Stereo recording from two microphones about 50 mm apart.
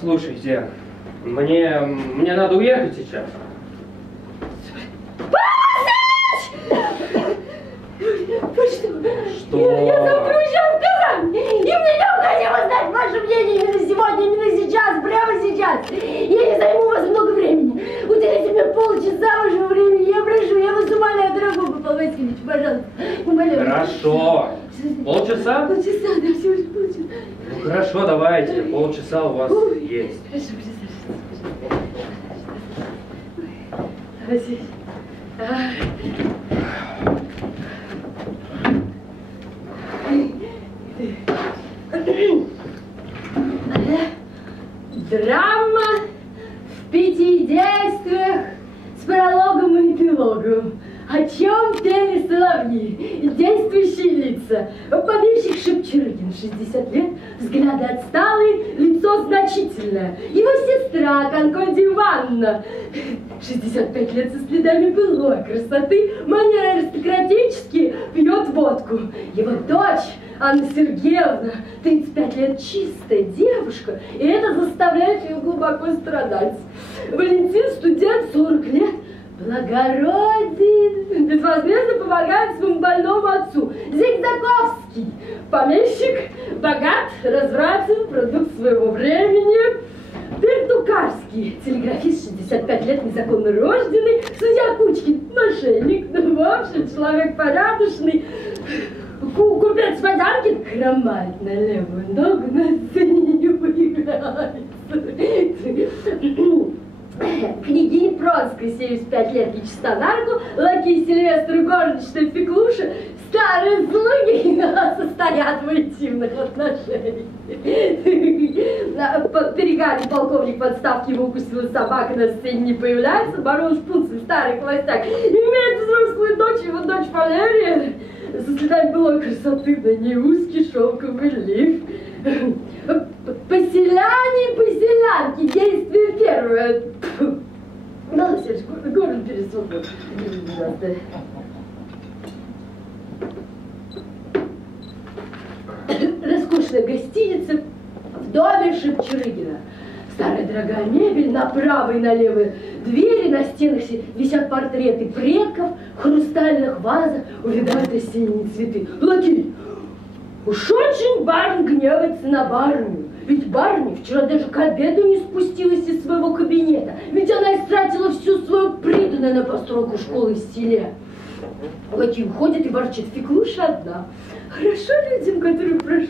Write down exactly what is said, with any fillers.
Слушайте, мне, мне надо уехать сейчас. Что? Я завтра уезжаю в Казань, и мне необходимо знать ваше мнение именно сегодня, именно сейчас, прямо сейчас. Я не займу у вас много времени. Уделите мне полчаса вашего времени, я прошу, я вас умоляю, дорогой Павел Васильевич, пожалуйста, умоляю. Хорошо. Полчаса? Полчаса, да, всего лишь полчаса. Ну хорошо, давайте, полчаса у вас Ой. есть. Хорошо, Василий. Драма в пяти действиях с прологом и эпилогом. О чем пели соловьи? Действующие лица. Помещик Шепчурыкин, шестьдесят лет, взгляды отсталые, лицо значительное. Его сестра Конкордия Ивановна, шестьдесят пять лет, со следами былой красоты, манеры аристократические, пьет водку. Его дочь Анна Сергеевна, тридцать пять лет, чистая девушка, и это заставляет ее глубоко страдать. Валентин, студент, сорок лет, благороден, безвозмездно помогает своему больному отцу. Зигзаковский, помещик, богат, развратен, продукт своего времени. Пертукарский, телеграфист, шестьдесят пять лет, незаконно рожденный. Судья Кучкин, мошенник, ну, в общем, человек порядочный. Купец Водянкин хромает на левую ногу, на сцене не поиграется. Княгиня Пронская, семьдесят пять лет, личеста на руку, лакей Сильвестр, горничная Феклуша, старые слуги состоят в интимных отношениях. Перегарный полковник в отставке, его укусила собака, на сцене не появляется. Барон Шпунцель, старый холостяк, имеет взрослую дочь, его дочь Валерия. Со следами былой красоты, да не узкий шелковый лиф. Поселяне и поселянки, действие первое. Ну, Серж, город пересох. Роскошная гостиница в доме Шепчурыгина. Старая дорогая мебель, направо и налево двери, на стенах висят портреты предков, в хрустальных вазах увядают осенние цветы. Лакей, уж очень барин гневается на барыню. Ведь барыня вчера даже к обеду не спустилась из своего кабинета. Ведь она истратила всю свою приданную на постройку школы в селе. Лакей уходит и ворчит: Феклуша одна. Хорошо людям, которые прошли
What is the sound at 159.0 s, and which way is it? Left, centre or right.
A woman's voice, centre.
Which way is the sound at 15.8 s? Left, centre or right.
Centre.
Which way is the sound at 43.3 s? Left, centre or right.
Centre.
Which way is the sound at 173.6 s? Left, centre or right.
Centre.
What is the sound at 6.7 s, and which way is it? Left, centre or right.
Cough, left.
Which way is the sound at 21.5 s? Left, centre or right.
Centre.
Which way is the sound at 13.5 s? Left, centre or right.
Centre.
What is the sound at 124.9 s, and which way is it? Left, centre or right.
A woman's voice, centre.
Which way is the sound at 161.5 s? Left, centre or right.
Centre.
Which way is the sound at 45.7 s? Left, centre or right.
Centre.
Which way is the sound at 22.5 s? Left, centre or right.
Centre.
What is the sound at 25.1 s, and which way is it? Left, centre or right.
A woman's voice, centre.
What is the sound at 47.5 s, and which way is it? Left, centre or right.
A woman's voice, centre.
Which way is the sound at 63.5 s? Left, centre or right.
Centre.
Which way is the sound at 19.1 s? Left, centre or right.
Centre.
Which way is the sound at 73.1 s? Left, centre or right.
Centre.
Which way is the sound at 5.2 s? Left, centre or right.
Centre.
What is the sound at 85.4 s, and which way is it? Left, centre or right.
A woman's voice, centre.